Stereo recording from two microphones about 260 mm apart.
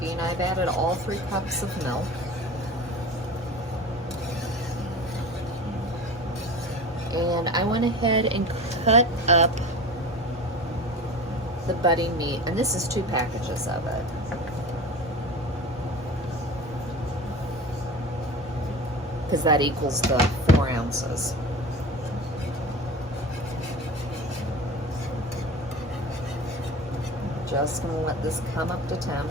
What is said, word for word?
I've added all three cups of milk. And I went ahead and cut up the budding meat, and this is two packages of it. Because that equals the four ounces. Just gonna let this come up to temp.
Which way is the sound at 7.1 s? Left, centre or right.
Centre.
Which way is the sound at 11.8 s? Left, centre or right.
Centre.